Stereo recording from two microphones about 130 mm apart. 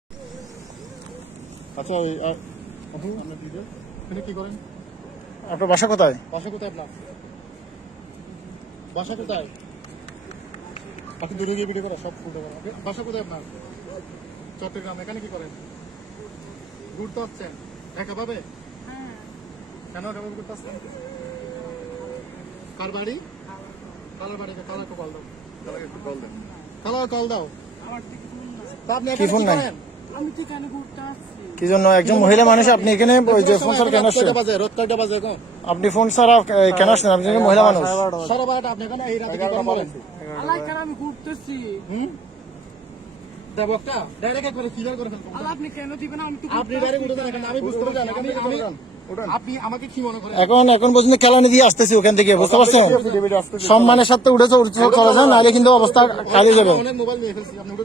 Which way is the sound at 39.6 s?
45° left (ahead or behind).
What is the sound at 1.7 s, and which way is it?
A man's voice, 60° left (ahead or behind).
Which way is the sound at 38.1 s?
40° left (ahead or behind).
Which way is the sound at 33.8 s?
50° left (ahead or behind).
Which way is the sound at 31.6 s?
90° left.